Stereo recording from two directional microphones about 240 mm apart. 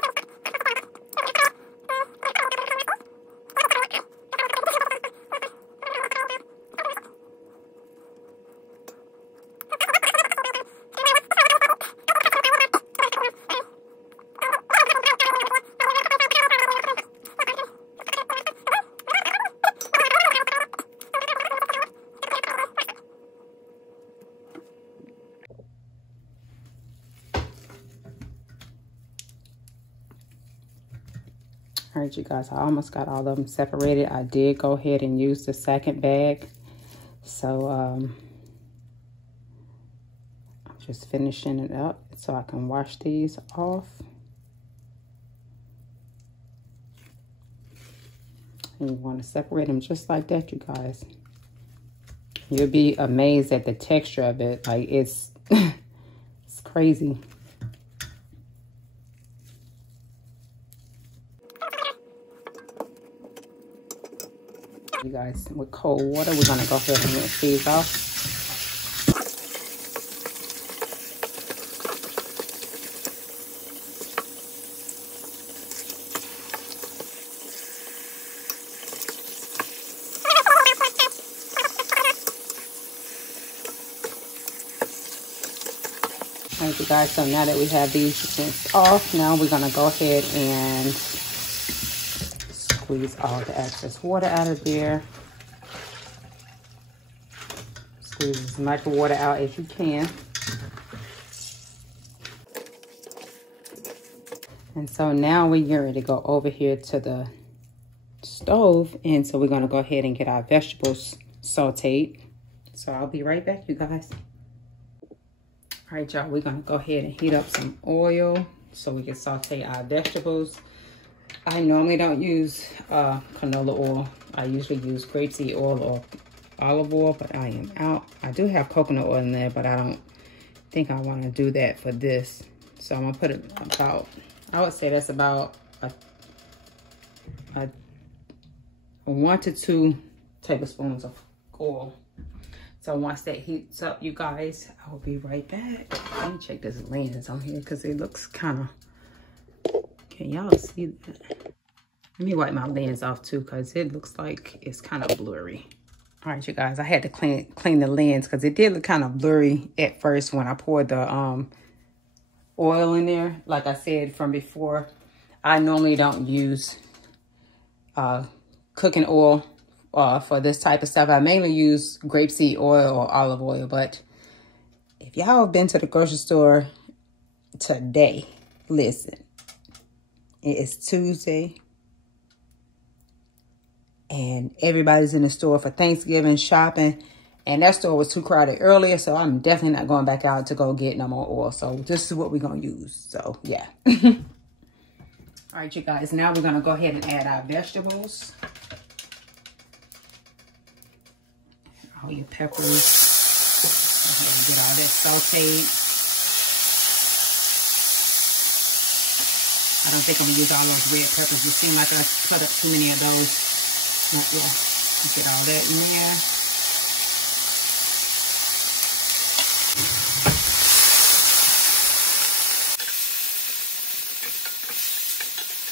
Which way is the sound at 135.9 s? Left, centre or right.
Centre.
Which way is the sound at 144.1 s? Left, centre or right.
Centre.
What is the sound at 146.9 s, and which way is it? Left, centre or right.
Speech, centre.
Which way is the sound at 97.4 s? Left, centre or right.
Centre.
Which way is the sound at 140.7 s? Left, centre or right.
Centre.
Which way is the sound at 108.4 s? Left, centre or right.
Left.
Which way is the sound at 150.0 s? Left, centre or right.
Centre.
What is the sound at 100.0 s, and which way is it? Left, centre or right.
Dishes, centre.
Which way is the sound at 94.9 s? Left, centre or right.
Centre.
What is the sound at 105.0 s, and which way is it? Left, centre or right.
Speech, left.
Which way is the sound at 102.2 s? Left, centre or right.
Centre.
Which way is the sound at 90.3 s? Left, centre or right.
Centre.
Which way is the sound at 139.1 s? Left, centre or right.
Left.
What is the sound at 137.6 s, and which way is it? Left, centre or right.
Speech, left.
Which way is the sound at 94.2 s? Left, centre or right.
Centre.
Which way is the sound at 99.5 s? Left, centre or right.
Centre.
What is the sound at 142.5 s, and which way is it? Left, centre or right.
Speech, centre.